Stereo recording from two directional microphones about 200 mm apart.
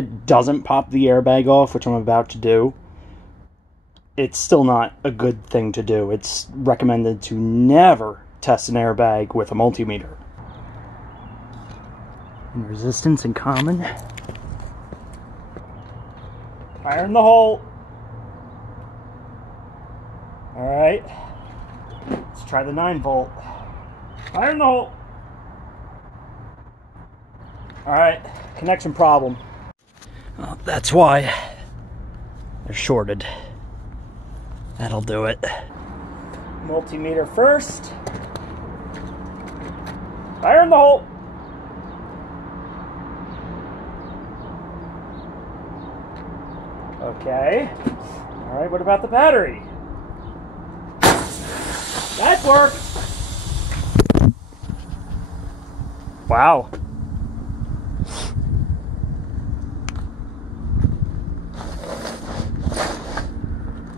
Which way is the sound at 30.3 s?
5° left (ahead or behind).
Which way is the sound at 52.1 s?
30° left (ahead or behind).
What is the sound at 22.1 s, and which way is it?
Vehicle, 40° left (ahead or behind).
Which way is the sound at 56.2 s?
Centre (ahead or behind).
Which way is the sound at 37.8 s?
60° left (ahead or behind).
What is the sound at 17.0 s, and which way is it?
Speech, 40° left (ahead or behind).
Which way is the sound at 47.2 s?
50° left (ahead or behind).